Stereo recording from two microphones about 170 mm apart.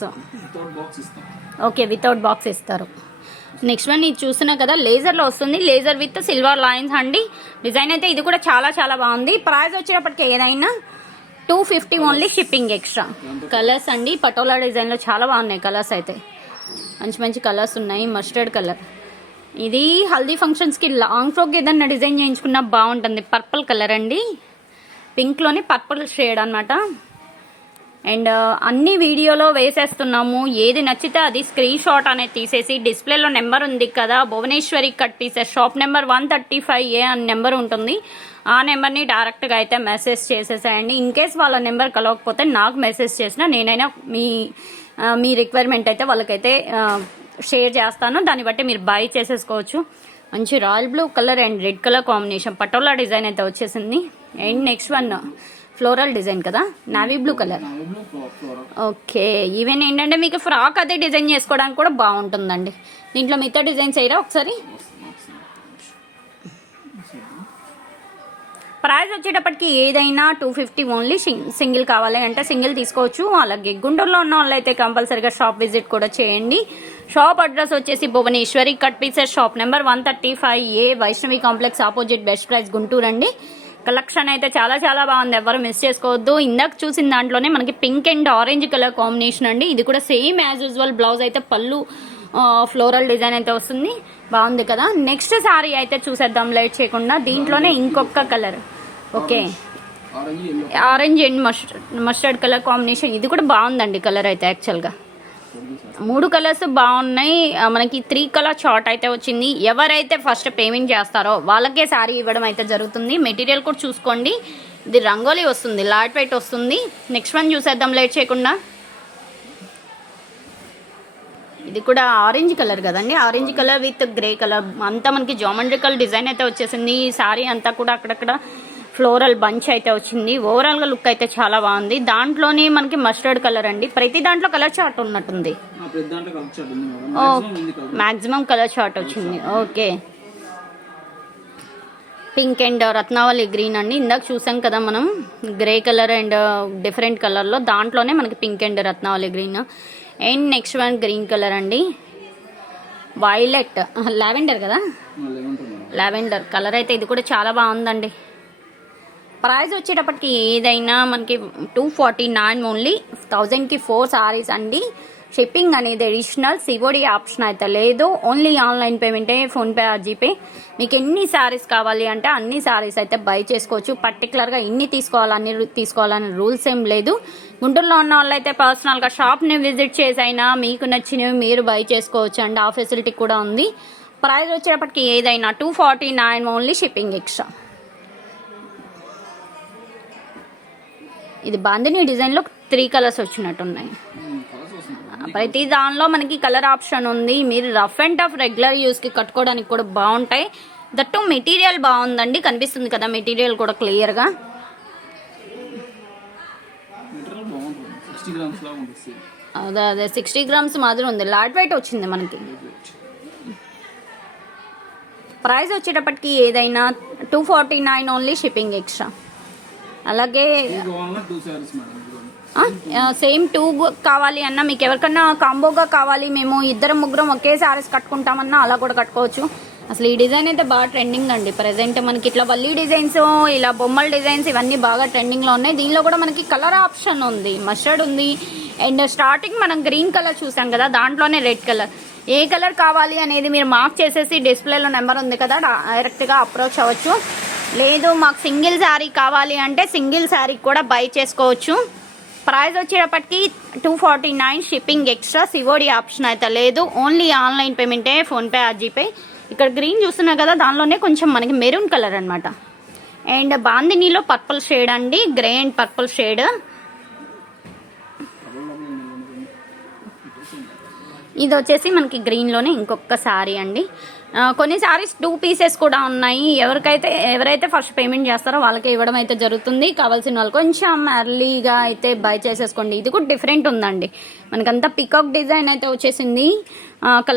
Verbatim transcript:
Okay, without box ఇస్తారు. Next one ఇది చూస్తున్నా కదా, లేజర్లో వస్తుంది. లేజర్ విత్ సిల్వర్ లైన్స్ అండి. డిజైన్ అయితే ఇది కూడా చాలా చాలా బాగుంది. ప్రైస్ వచ్చేటప్పటికి ఏదైనా two fifty only, shipping extra. Colours అండి, పటోలా డిజైన్లో చాలా బాగున్నాయి కలర్స్ అయితే. మంచి మంచి కలర్స్ ఉన్నాయి. మస్టర్డ్ కలర్, ఇది హల్దీ ఫంక్షన్స్కి లాంగ్ ఫ్రాక్ ఏదన్నా డిజైన్ చేయించుకున్నా బాగుంటుంది. పర్పుల్ కలర్ అండి, పింక్లోని పర్పుల్ షేడ్ అనమాట. అండ్ అన్ని వీడియోలో వేసేస్తున్నాము. ఏది నచ్చితే అది స్క్రీన్ షాట్ అనేది తీసేసి, డిస్ప్లేలో నెంబర్ ఉంది కదా, Bhuvaneswari cut pieces shop number one thirty five ఏ అని నెంబర్ ఉంటుంది. ఆ నెంబర్ని డైరెక్ట్గా అయితే మెసేజ్ చేసేసేయండి. ఇన్ కేస్ వాళ్ళ నెంబర్ కలవకపోతే నాకు మెసేజ్ చేసినా నేనైనా మీ మీ రిక్వైర్మెంట్ అయితే వాళ్ళకైతే షేర్ చేస్తాను. దాన్ని బట్టి మీరు బై చేసేసుకోవచ్చు. మంచి royal blue colour and red colour combination patola design అయితే వచ్చేసింది. And next one floral design కదా, navy blue colour. Okay, even ఏంటంటే మీకు ఫ్రాక్ అదే డిజైన్ చేసుకోవడానికి కూడా బాగుంటుందండి. దీంట్లో మిగతా డిజైన్స్ అయ్యారా ఒకసారి. ప్రైస్ వచ్చేటప్పటికి ఏదైనా టూ ఫిఫ్టీ ఓన్లీ. సింగిల్ కావాలి అంటే సింగిల్ తీసుకోవచ్చు. అలాగే గుంటూరులో ఉన్న వాళ్ళు అయితే కంపల్సరీగా షాప్ విజిట్ కూడా చేయండి. షాప్ అడ్రస్ వచ్చేసి Bhuvaneswari cut pieces shop number one thirty five ఏ Vaishnavi complex opposite best price Guntur అండి. కలెక్షన్ అయితే చాలా చాలా బాగుంది, ఎవరు మిస్ చేసుకోవద్దు. ఇందాక చూసిన దాంట్లోనే మనకి pink and orange colour combination అండి. ఇది కూడా సేమ్ యాజ్ యూజువల్. బ్లౌజ్ అయితే పళ్ళు ఫ్లోరల్ డిజైన్ అయితే వస్తుంది, బాగుంది కదా. నెక్స్ట్ సారీ అయితే చూసేద్దాం లేట్ చేయకుండా. దీంట్లోనే ఇంకొక colour, okay, orange and mustard mustard colour combination. ఇది కూడా బాగుందండి కలర్ అయితే. యాక్చువల్గా మూడు కలర్స్ బాగున్నాయి. మనకి త్రీ కలర్ చార్ట్ అయితే వచ్చింది. ఎవరైతే ఫస్ట్ పేమెంట్ చేస్తారో వాళ్ళకే శారీ ఇవ్వడం అయితే జరుగుతుంది. మెటీరియల్ కూడా చూసుకోండి. ఇది రంగోలీ వస్తుంది, లైట్ వెయిట్ వస్తుంది. నెక్స్ట్ వన్ చూసేద్దాం లేట్ చేయకుండా. ఇది కూడా ఆరెంజ్ కలర్ కదండి, orange colour with grey colour. అంతా మనకి జామెట్రికల్ డిజైన్ అయితే వచ్చేసింది. ఈ శారీ అంతా కూడా అక్కడక్కడ ఫ్లోరల్ బంచ్ అయితే వచ్చింది. ఓవరాల్గా లుక్ అయితే చాలా బాగుంది. దాంట్లోనే మనకి మస్టర్డ్ కలర్ అండి. ప్రతి దాంట్లో కలర్ చార్ట్ ఉన్నట్టుంది. మ్యాక్సిమం కలర్ చార్ట్ వచ్చింది. ఓకే, పింక్ అండ్ రత్నావళి గ్రీన్ అండి. ఇందాక చూసాం కదా మనం గ్రే కలర్ అండ్ డిఫరెంట్ కలర్లో. దాంట్లోనే మనకి పింక్ అండ్ రత్నావళి green. And next one green colour అండి, వైలెట్ లావెండర్ కదా, లావెండర్ కలర్ అయితే ఇది కూడా చాలా బాగుందండి. ప్రైస్ వచ్చేటప్పటికి ఏదైనా మనకి టూ ఫార్టీ నైన్ ఓన్లీ. థౌజండ్కి ఫోర్ సారీస్ అండి. షిప్పింగ్ అనేది అడిషనల్, సిఓడి ఆప్షన్ అయితే లేదు. Only online పేమెంటే, PhonePe are GPay. మీకు ఎన్ని సారీస్ కావాలి అంటే అన్ని సారీస్ అయితే బై చేసుకోవచ్చు. పర్టికులర్గా ఇన్ని తీసుకోవాలని తీసుకోవాలని రూల్స్ ఏం లేదు. గుంటూరులో ఉన్న వాళ్ళైతే పర్సనల్గా షాప్ని విజిట్ చేసైనా మీకు నచ్చినవి మీరు బై చేసుకోవచ్చు అండి. ఆ ఫెసిలిటీ కూడా ఉంది. ప్రైస్ వచ్చేటప్పటికి ఏదైనా two forty nine only, shipping extra. ఇది బాందిని డిజైన్లో త్రీ కలర్స్ వచ్చినట్టున్నాయి. ప్రతి దానిలో మనకి కలర్ ఆప్షన్ ఉంది. మీరు రఫ్ అండ్ టఫ్ రెగ్యులర్ యూస్కి కట్టుకోవడానికి కూడా బాగుంటాయి. దట్టు మెటీరియల్ బాగుందండి, కనిపిస్తుంది కదా మెటీరియల్ కూడా క్లియర్గా. అదే అదే సిక్స్టీ గ్రామ్స్ మాదిరి ఉంది. లైట్ వెయిట్ వచ్చింది మనకి. ప్రైస్ వచ్చేటప్పటికి ఏదైనా two forty nine only, shipping extra. అలాగే సేమ్ టూ కావాలి అన్నా, మీకు ఎవరికన్నా కాంబోగా కావాలి, మేము ఇద్దరం ముగ్గురం ఒకే సారీస్ కట్టుకుంటామన్నా అలా కూడా కట్టుకోవచ్చు. అసలు ఈ డిజైన్ అయితే బాగా ట్రెండింగ్ అండి ప్రెసెంట్. మనకి ఇట్లా వల్లీ డిజైన్స్, ఇలా బొమ్మల డిజైన్స్ ఇవన్నీ బాగా ట్రెండింగ్లో ఉన్నాయి. దీనిలో కూడా మనకి కలర్ ఆప్షన్ ఉంది, మస్టర్డ్ ఉంది. అండ్ స్టార్టింగ్ మనం గ్రీన్ కలర్ చూసాం కదా, దాంట్లోనే రెడ్ కలర్. ఏ కలర్ కావాలి అనేది మీరు మార్క్ చేసేసి డిస్ప్లేలో నెంబర్ ఉంది కదా, డైరెక్ట్గా అప్రోచ్ అవ్వచ్చు. లేదు మాకు సింగిల్ శారీ కావాలి అంటే సింగిల్ శారీ కూడా బై చేసుకోవచ్చు. ప్రైస్ వచ్చేటప్పటికి two forty nine shipping extra. COD option అయితే లేదు, only online పేమెంటే, PhonePe are GPay. ఇక్కడ గ్రీన్ చూస్తున్నా కదా, దానిలోనే కొంచెం మనకి మెరూన్ కలర్ అనమాట. అండ్ బాందినీలో పర్పుల్ షేడ్ అండి, గ్రే అండ్ పర్పుల్ షేడ్. ఇది వచ్చేసి మనకి గ్రీన్లోనే ఇంకొక శారీ అండి. కొన్ని శారీస్ టూ పీసెస్ కూడా ఉన్నాయి. ఎవరికైతే ఎవరైతే ఫస్ట్ పేమెంట్ చేస్తారో వాళ్ళకి ఇవ్వడం అయితే జరుగుతుంది. కావాల్సిన వాళ్ళు కొంచెం ఎర్లీగా అయితే బై చేసేసుకోండి. ఇది కూడా డిఫరెంట్ ఉందండి, మనకంతా పికాక్ డిజైన్ అయితే వచ్చేసింది.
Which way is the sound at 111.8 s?
15° left (ahead or behind).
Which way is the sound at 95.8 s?
10° right (ahead or behind).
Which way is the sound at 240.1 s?
20° right (ahead or behind).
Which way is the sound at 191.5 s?
20° right (ahead or behind).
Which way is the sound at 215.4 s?
20° right (ahead or behind).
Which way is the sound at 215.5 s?
20° right (ahead or behind).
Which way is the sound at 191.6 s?
20° right (ahead or behind).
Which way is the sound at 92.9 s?
15° right (ahead or behind).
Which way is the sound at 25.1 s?
10° right (ahead or behind).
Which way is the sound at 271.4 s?
20° right (ahead or behind).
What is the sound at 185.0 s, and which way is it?
A woman's voice, 5° right (ahead or behind).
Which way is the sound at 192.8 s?
5° right (ahead or behind).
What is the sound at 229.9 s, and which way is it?
A woman's voice, 30° right (ahead or behind).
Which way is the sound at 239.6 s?
5° right (ahead or behind).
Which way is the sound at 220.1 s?
15° right (ahead or behind).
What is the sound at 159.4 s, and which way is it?
A woman's voice, 20° right (ahead or behind).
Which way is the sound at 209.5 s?
30° right (ahead or behind).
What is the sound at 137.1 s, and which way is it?
A woman's voice, 5° right (ahead or behind).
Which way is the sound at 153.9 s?
25° right (ahead or behind).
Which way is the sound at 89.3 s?
45° right (ahead or behind).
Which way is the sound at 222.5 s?
25° right (ahead or behind).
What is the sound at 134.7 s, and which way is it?
A woman's voice, 20° right (ahead or behind).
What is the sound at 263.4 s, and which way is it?
A woman's voice, 15° right (ahead or behind).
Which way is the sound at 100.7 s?
5° right (ahead or behind).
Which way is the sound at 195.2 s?
5° right (ahead or behind).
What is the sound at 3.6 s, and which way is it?
A woman's voice, 35° right (ahead or behind).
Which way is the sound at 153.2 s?
10° right (ahead or behind).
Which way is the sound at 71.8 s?
15° right (ahead or behind).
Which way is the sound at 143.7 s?
5° right (ahead or behind).